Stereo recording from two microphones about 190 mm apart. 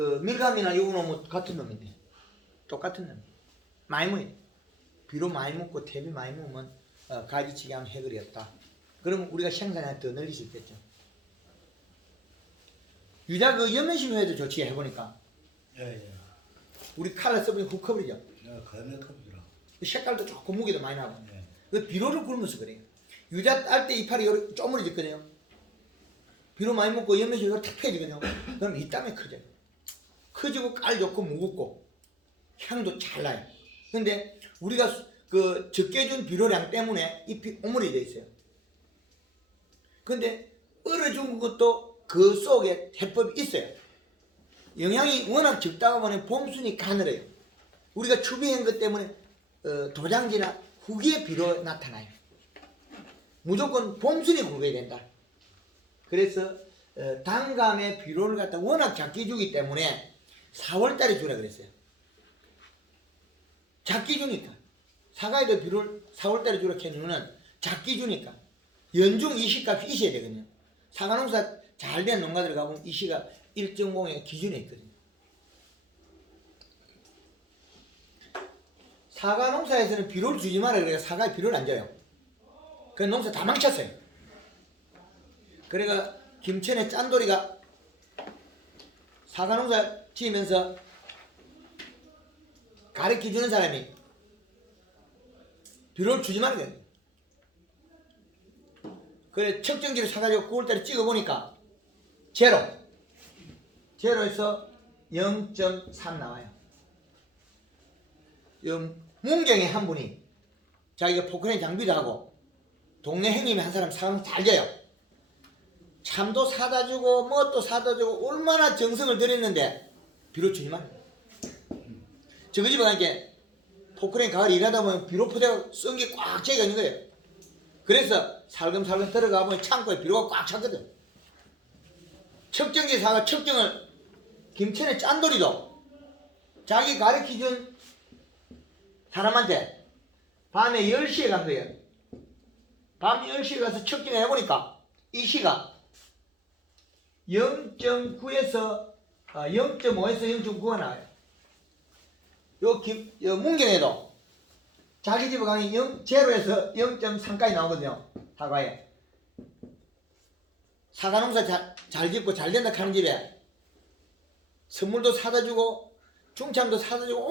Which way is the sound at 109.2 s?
25° right (ahead or behind).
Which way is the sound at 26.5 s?
30° right (ahead or behind).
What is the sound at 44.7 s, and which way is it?
Speech, 30° right (ahead or behind).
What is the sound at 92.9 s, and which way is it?
A man's voice, 30° right (ahead or behind).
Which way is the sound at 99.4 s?
30° right (ahead or behind).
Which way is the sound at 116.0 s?
30° right (ahead or behind).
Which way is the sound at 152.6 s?
20° right (ahead or behind).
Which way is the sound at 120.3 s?
30° right (ahead or behind).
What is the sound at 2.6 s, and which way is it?
Speech, 10° right (ahead or behind).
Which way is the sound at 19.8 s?
40° right (ahead or behind).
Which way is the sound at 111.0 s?
30° right (ahead or behind).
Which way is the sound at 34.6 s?
35° right (ahead or behind).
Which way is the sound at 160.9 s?
25° right (ahead or behind).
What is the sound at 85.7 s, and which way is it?
Speech, 35° right (ahead or behind).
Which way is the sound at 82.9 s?
30° right (ahead or behind).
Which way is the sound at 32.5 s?
35° right (ahead or behind).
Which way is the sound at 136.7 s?
30° right (ahead or behind).